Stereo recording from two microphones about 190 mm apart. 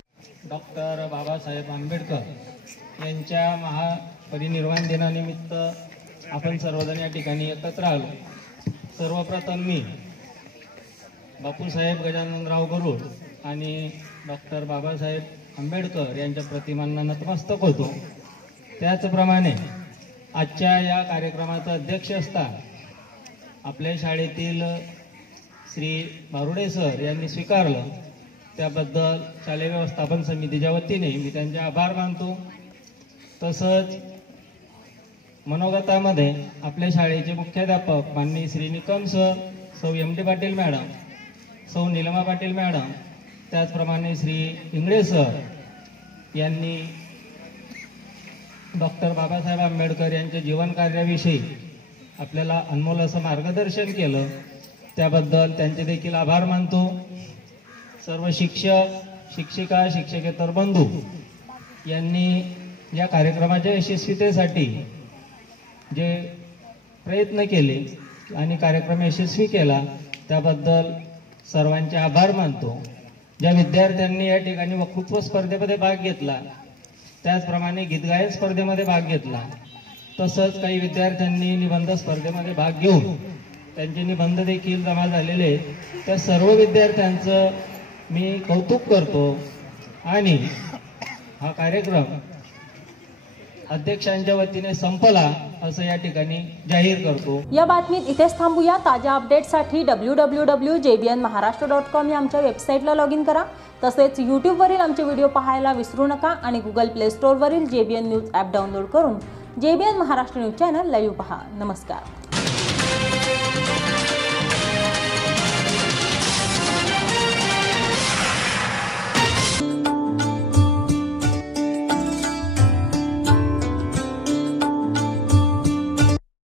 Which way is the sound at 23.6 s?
50° left (ahead or behind).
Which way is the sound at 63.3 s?
50° left (ahead or behind).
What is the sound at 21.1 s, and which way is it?
A man's voice, 50° left (ahead or behind).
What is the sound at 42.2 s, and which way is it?
A man's voice, 50° left (ahead or behind).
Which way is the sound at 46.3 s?
50° left (ahead or behind).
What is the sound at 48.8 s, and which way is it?
A man's voice, 55° left (ahead or behind).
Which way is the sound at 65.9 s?
50° left (ahead or behind).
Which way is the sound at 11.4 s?
50° left (ahead or behind).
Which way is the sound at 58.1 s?
50° left (ahead or behind).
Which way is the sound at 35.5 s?
50° left (ahead or behind).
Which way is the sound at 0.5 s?
40° left (ahead or behind).